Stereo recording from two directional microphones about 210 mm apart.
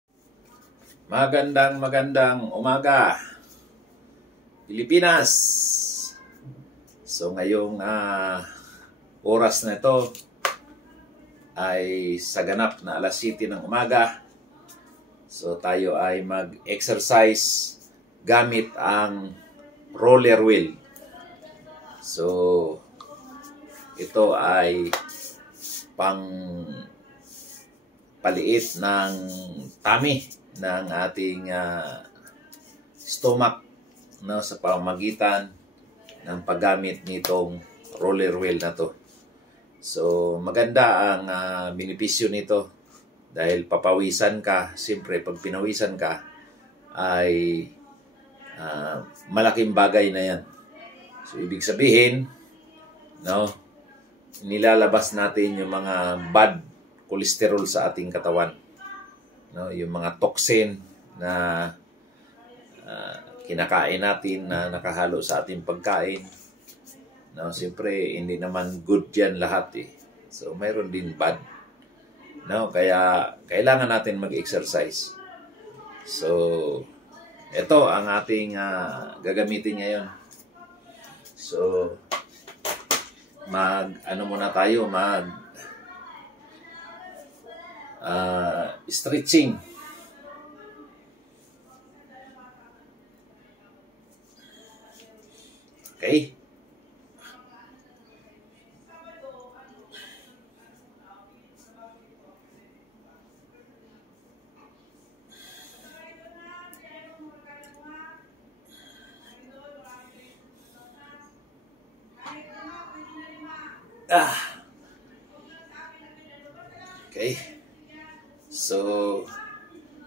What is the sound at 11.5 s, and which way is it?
Speech, 15° right (ahead or behind).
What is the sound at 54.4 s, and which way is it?
Speech, 15° right (ahead or behind).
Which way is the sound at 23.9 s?
15° right (ahead or behind).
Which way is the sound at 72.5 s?
15° right (ahead or behind).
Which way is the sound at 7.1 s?
15° right (ahead or behind).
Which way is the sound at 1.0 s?
15° right (ahead or behind).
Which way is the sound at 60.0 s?
15° right (ahead or behind).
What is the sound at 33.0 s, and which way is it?
Speech, 15° right (ahead or behind).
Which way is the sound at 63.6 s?
15° right (ahead or behind).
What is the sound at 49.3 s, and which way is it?
Speech, 15° right (ahead or behind).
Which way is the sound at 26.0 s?
15° right (ahead or behind).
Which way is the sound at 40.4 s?
15° right (ahead or behind).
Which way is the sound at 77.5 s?
15° right (ahead or behind).